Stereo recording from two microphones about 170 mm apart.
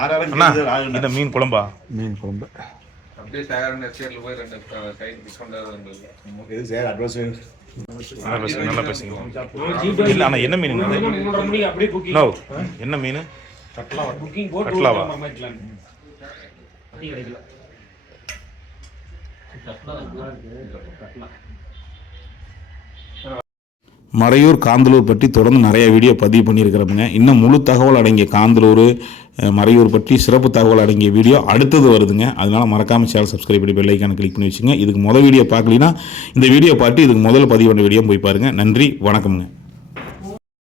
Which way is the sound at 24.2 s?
50° left (ahead or behind).